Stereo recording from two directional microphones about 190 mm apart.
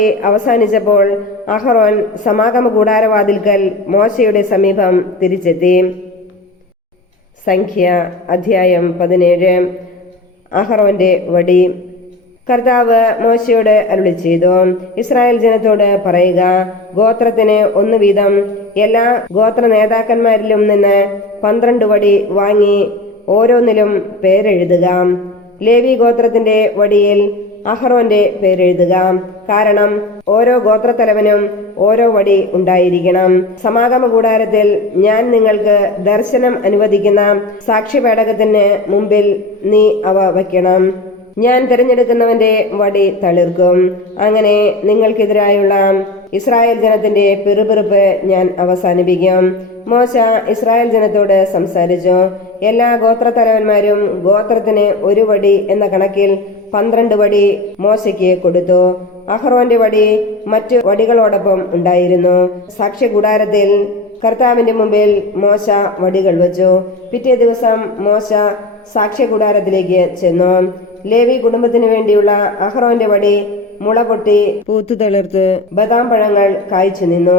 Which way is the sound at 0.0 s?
45° left (ahead or behind).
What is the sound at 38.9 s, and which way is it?
A man's voice, 45° left (ahead or behind).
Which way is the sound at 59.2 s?
45° left (ahead or behind).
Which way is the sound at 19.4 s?
45° left (ahead or behind).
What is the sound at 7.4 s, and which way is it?
Speech, 45° left (ahead or behind).